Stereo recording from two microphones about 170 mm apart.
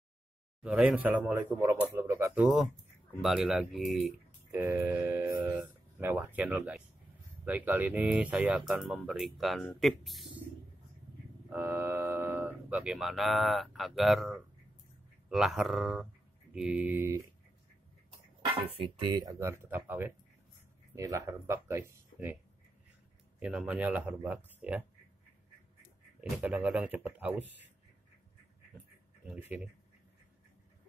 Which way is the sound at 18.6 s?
30° right (ahead or behind).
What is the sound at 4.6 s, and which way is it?
Speech, 10° right (ahead or behind).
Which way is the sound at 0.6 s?
5° right (ahead or behind).